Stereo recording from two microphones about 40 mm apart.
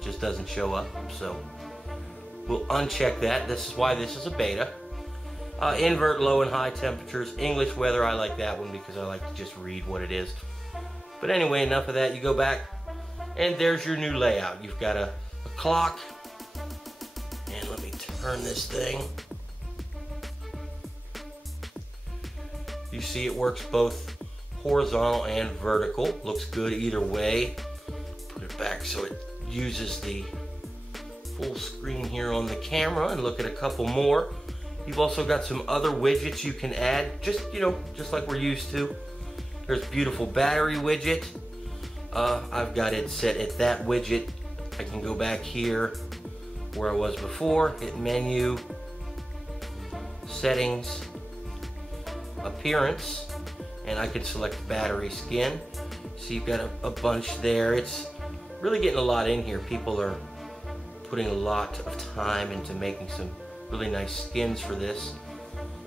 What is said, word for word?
just doesn't show up. So we'll uncheck that. This is why this is a beta. Uh, invert low and high temperatures. English weather, I like that one because I like to just read what it is. But anyway, enough of that. You go back and there's your new layout. You've got a, a clock. And let me turn this thing. You see it works both horizontal and vertical. Looks good either way. Put it back so it uses the full screen here on the camera, and look at a couple more. You've also got some other widgets you can add, just, you know, just like we're used to. There's beautiful battery widget. Uh, I've got it set at that widget. I can go back here where I was before, hit menu, settings, appearance, and I can select battery skin. So you've got a, a bunch there. It's really getting a lot in here. People are putting a lot of time into making some really nice skins for this.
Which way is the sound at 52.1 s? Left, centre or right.
Centre.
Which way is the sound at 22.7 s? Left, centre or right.
Centre.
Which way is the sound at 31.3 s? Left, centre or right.
Centre.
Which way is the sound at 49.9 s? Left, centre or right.
Centre.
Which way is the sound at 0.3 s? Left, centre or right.
Centre.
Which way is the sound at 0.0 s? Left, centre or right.
Centre.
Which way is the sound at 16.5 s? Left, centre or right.
Centre.